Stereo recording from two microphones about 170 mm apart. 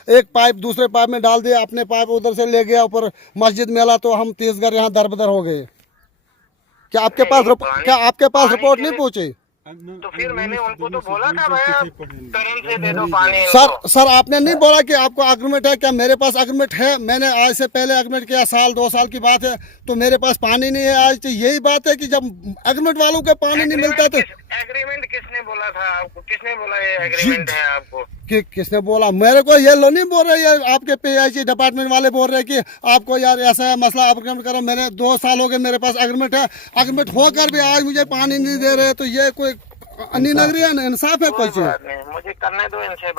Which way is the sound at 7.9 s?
20° left (ahead or behind).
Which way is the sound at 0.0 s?
40° left (ahead or behind).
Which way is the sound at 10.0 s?
60° left (ahead or behind).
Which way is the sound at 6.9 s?
20° left (ahead or behind).